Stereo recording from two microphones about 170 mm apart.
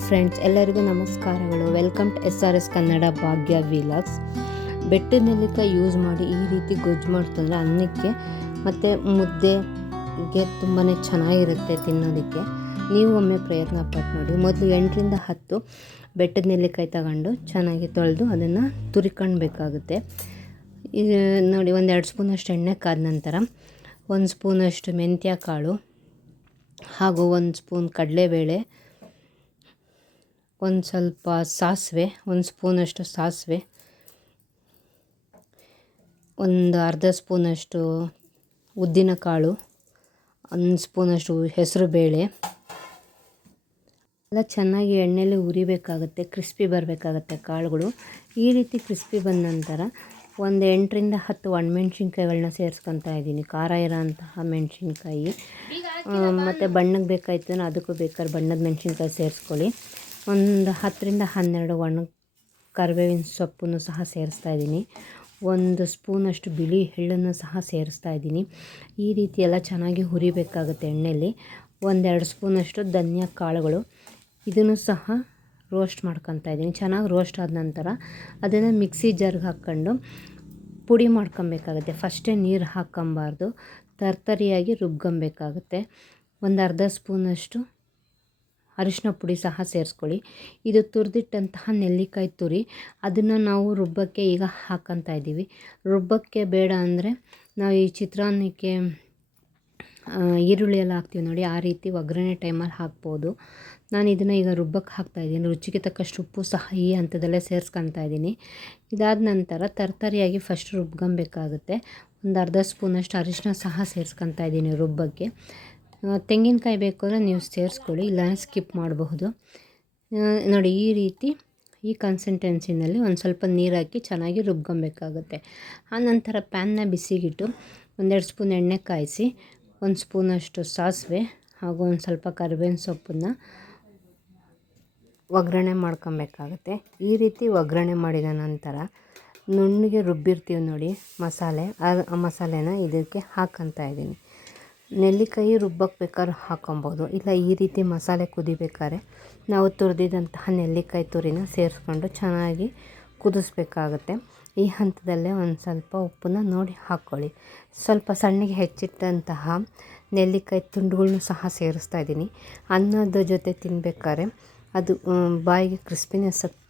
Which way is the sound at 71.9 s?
10° left (ahead or behind).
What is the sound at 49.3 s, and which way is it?
Frying, centre (ahead or behind).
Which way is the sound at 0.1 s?
40° left (ahead or behind).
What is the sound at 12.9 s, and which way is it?
A woman's voice, 10° left (ahead or behind).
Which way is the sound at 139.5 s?
5° left (ahead or behind).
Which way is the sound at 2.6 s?
45° left (ahead or behind).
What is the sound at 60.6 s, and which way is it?
Speech, 10° left (ahead or behind).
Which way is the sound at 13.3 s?
25° left (ahead or behind).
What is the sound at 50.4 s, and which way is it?
Speech, 10° left (ahead or behind).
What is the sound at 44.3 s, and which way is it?
Speech, 15° left (ahead or behind).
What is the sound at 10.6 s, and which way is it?
Speech, centre (ahead or behind).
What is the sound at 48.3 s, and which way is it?
Speech, 10° left (ahead or behind).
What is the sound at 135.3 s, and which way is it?
Speech, 15° left (ahead or behind).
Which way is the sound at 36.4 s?
Centre (ahead or behind).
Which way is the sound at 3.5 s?
35° left (ahead or behind).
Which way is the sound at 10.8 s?
25° left (ahead or behind).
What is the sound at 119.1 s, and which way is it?
Speech, centre (ahead or behind).